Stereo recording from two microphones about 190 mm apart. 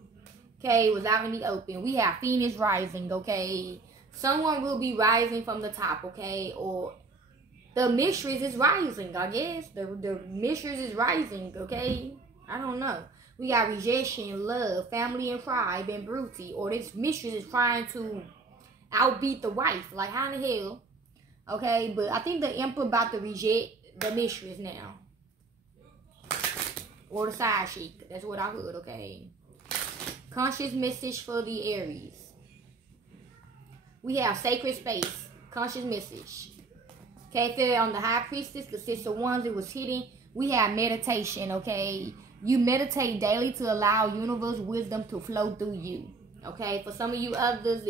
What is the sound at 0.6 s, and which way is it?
A woman's voice, 15° right (ahead or behind).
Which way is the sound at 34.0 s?
15° right (ahead or behind).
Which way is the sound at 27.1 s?
15° right (ahead or behind).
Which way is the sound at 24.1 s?
15° right (ahead or behind).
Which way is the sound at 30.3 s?
15° right (ahead or behind).